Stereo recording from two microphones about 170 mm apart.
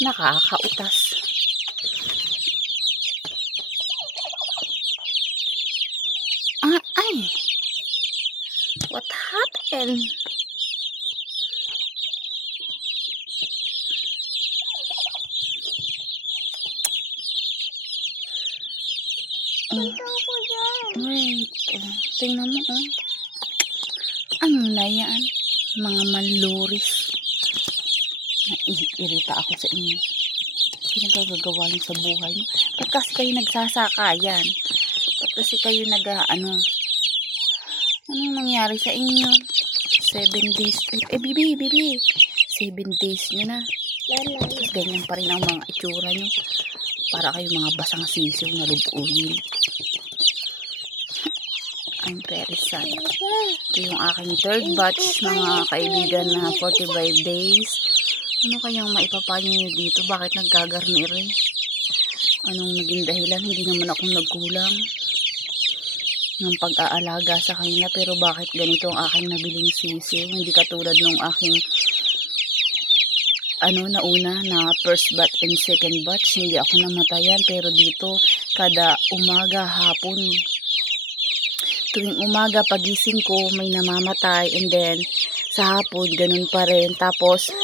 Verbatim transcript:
Nakakautas. Ah, ay. What happened? Oh. Wait. Oh. Tingnan mo, oh. Ano na yan? Mga maluris. Naiirita ako sa inyo. Pinagagagawa niyo sa buhay niyo. Ba't kasi kayo nagsasaka yan? Ba't kasi kayo nag, ano? Anong nangyari sa inyo? Seven days. Eh, bibi, bibi. Seven days nyo na. Tapos ganyan pa rin ang mga itsura nyo. Para kayo mga basang sisiw na lubuin. I'm very sad. Ito yung aking third batch, mga kaibigan, na forty-five days. Ano kayang maipapayo nyo dito? Bakit nagkagarnir eh? Anong naging dahilan? Hindi naman ako nagkulang ng pag-aalaga sa kanila. Pero bakit ganito ang aking nabiling sisiw? Hindi katulad nung aking ano na una na first batch and second batch. Hindi ako namatayan. Pero dito, kada umaga, hapon, tuwing umaga, pagising ko, may namamatay. And then, sa hapon, ganun pa rin. Tapos,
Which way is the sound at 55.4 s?
10° left (ahead or behind).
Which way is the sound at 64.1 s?
5° left (ahead or behind).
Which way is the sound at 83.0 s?
15° left (ahead or behind).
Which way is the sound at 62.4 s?
15° left (ahead or behind).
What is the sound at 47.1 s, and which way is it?
Speech, 5° right (ahead or behind).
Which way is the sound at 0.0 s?
5° left (ahead or behind).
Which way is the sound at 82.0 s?
5° left (ahead or behind).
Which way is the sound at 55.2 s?
30° left (ahead or behind).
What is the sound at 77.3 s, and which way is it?
Speech, centre (ahead or behind).